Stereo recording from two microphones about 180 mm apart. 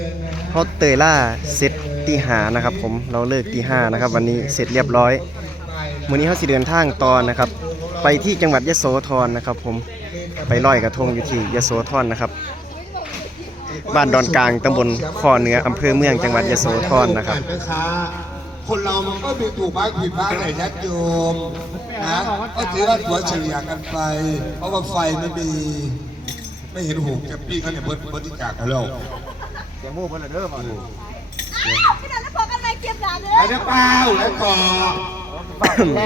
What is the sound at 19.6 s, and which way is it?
A man's voice, centre (ahead or behind).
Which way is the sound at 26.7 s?
Centre (ahead or behind).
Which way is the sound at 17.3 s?
15° left (ahead or behind).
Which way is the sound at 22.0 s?
5° right (ahead or behind).